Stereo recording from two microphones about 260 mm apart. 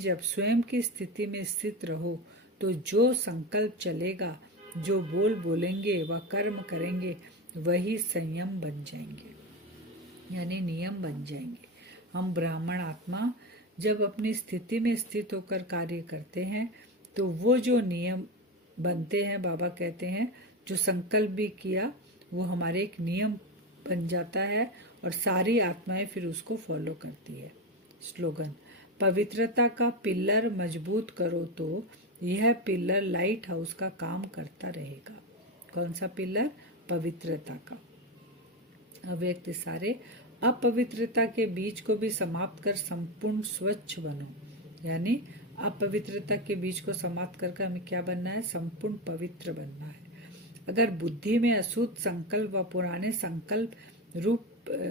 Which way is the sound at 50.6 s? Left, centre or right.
Right.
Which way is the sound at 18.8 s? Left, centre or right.
Right.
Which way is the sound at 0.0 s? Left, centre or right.
Right.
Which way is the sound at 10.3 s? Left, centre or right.
Right.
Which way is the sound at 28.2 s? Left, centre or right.
Right.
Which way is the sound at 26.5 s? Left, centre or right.
Right.